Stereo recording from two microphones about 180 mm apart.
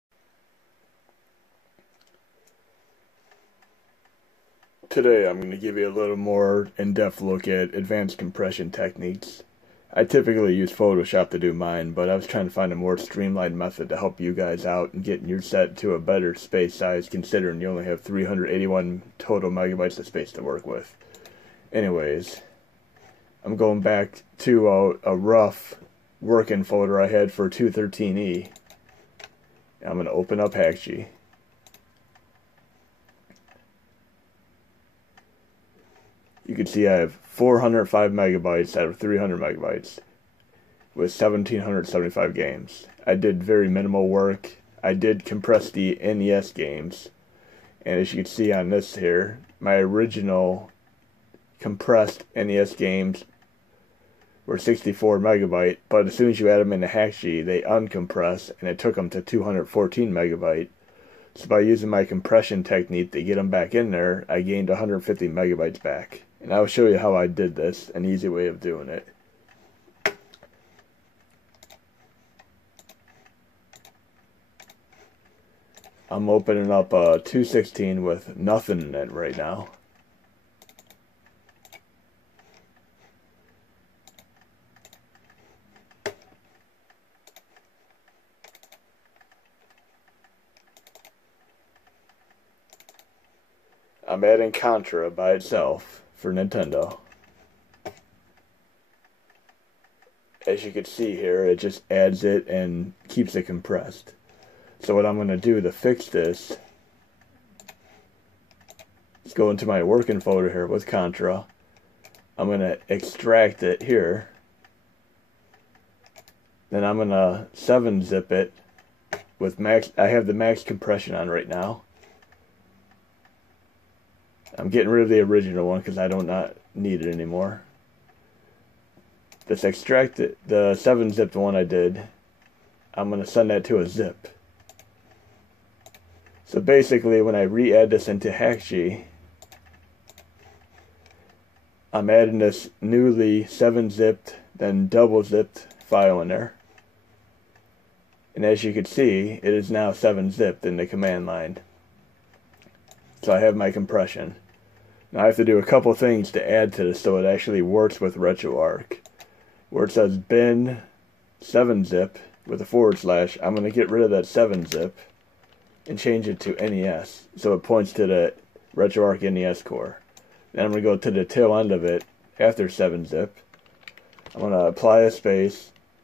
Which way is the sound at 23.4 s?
20° left (ahead or behind).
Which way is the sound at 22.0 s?
25° left (ahead or behind).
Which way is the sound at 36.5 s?
15° left (ahead or behind).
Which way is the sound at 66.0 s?
15° left (ahead or behind).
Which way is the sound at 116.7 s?
10° left (ahead or behind).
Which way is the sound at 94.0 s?
15° left (ahead or behind).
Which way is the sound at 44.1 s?
15° left (ahead or behind).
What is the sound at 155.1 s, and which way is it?
Speech, 15° left (ahead or behind).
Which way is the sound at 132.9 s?
15° left (ahead or behind).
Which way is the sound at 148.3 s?
15° left (ahead or behind).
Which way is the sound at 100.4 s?
20° left (ahead or behind).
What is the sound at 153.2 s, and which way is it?
A man's voice, 15° left (ahead or behind).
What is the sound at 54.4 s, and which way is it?
Speech, 20° left (ahead or behind).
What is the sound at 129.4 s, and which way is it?
Speech, 15° left (ahead or behind).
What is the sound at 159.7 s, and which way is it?
Speech, 20° left (ahead or behind).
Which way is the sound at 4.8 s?
30° left (ahead or behind).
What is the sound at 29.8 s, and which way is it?
Speech, 15° left (ahead or behind).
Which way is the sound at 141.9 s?
15° left (ahead or behind).